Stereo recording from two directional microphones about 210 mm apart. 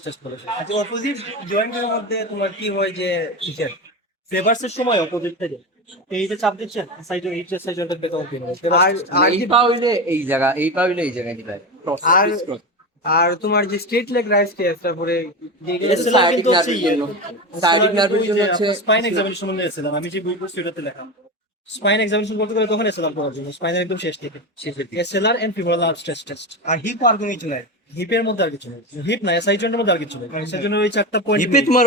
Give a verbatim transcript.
আচ্ছা অপোজিট জয়েন্টের মধ্যে তোমার কি হয় যে কিসের ফেভারসের সময় অপোজিট থেকে এই যে চাপ দিচ্ছেন সাইডে এই যে সাইডটা বের করতে হবে আর আর এই পা হইলে এই জায়গা এই পা হইলে এই জায়গায় দিবে আর আর তোমার যে স্ট্রেট লেগ রাইজ কে তারপরে যে সাইডিক নার্ভ সাইডিক নার্ভের জন্য হচ্ছে স্পাইন এক্সামিনেশন মনে আছে আমি যে বই পড়ছি ওটাতে লেখা স্পাইন এক্সামিনেশন করতে গেলে তখন এসএলআর করার জন্য স্পাইনের একদম শেষ থেকে শেষ থেকে SLR and femoral nerve stress test R heap আর কোনো কিছু নাই হিপের মধ্যে আর কিছু নাই হিপ না সাইড জয়েন্টের মধ্যে আর কিছু নাই কারণ সেজন্য ওই চারটা পয়েন্ট হিপে তোমার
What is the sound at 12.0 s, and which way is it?
Speech, 40° left (ahead or behind).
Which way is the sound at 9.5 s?
25° right (ahead or behind).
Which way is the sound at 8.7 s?
50° left (ahead or behind).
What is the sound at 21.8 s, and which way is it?
A man's voice, 60° left (ahead or behind).